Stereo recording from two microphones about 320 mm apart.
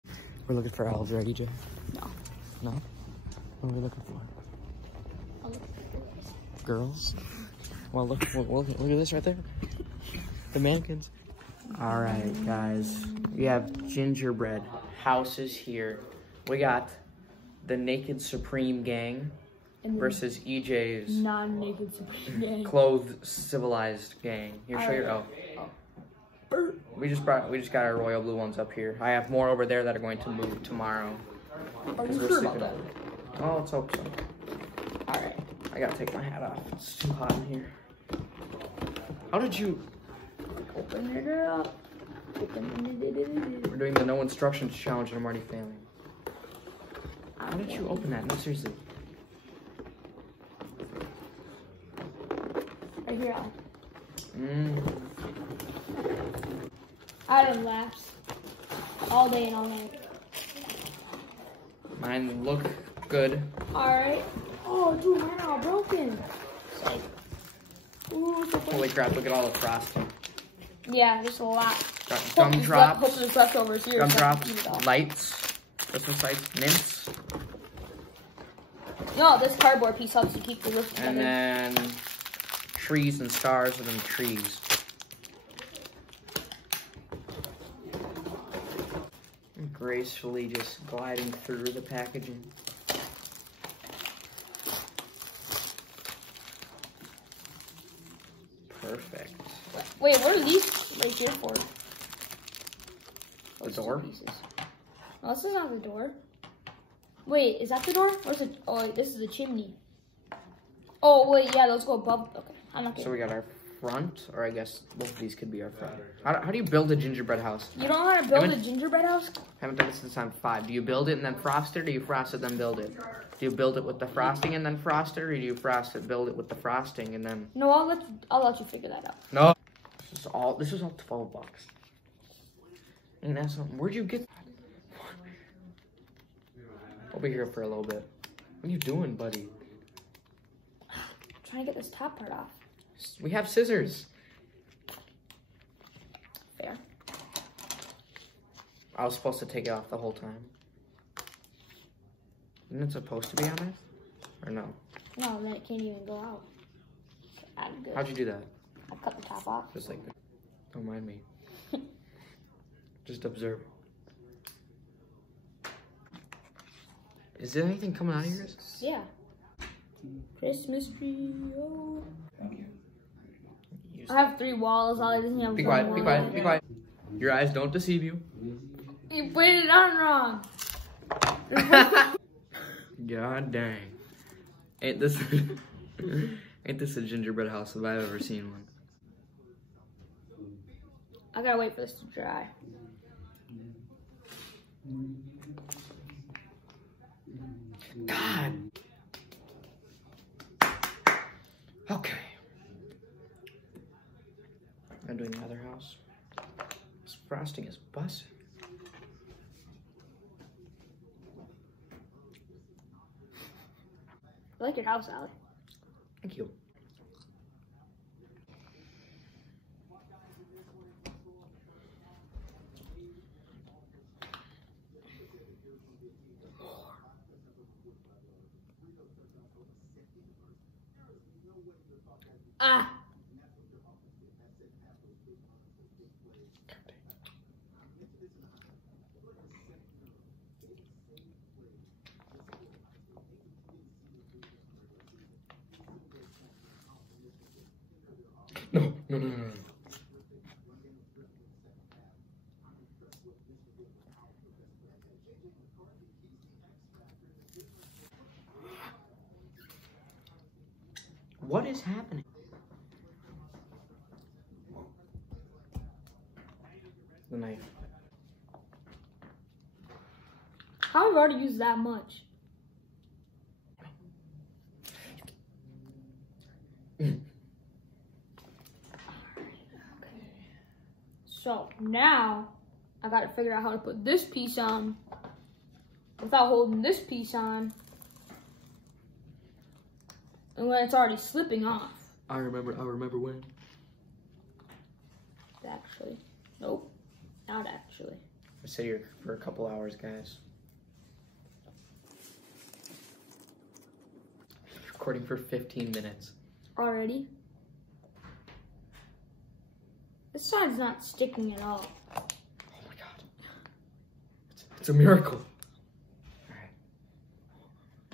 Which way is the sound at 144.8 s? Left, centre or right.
Centre.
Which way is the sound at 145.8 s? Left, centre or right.
Centre.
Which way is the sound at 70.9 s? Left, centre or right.
Centre.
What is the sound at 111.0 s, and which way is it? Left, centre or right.
A woman's voice, centre.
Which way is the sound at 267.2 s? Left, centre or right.
Centre.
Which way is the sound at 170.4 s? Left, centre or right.
Centre.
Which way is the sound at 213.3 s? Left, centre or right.
Centre.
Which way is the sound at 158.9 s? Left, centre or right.
Centre.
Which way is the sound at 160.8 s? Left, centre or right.
Centre.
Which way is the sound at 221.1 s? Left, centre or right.
Right.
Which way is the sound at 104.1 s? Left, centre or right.
Centre.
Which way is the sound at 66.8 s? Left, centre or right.
Centre.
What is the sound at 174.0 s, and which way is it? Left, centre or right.
A woman's voice, centre.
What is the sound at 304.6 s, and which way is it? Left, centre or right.
Speech, centre.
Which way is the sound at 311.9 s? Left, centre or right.
Centre.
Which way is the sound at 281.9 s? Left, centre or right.
Centre.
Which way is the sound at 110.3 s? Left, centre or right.
Centre.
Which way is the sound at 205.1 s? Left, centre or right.
Centre.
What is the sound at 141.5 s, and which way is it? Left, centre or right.
Speech, centre.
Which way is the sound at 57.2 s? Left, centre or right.
Centre.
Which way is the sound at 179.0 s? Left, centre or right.
Centre.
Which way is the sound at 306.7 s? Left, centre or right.
Centre.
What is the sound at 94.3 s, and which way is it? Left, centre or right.
Crumpling, centre.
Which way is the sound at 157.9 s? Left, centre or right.
Centre.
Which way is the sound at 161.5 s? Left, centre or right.
Centre.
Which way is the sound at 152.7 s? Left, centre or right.
Centre.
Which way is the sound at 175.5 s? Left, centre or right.
Centre.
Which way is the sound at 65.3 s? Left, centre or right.
Centre.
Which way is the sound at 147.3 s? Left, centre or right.
Centre.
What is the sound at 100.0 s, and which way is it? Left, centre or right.
Speech, centre.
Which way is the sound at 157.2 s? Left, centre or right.
Centre.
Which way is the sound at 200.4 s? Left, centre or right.
Centre.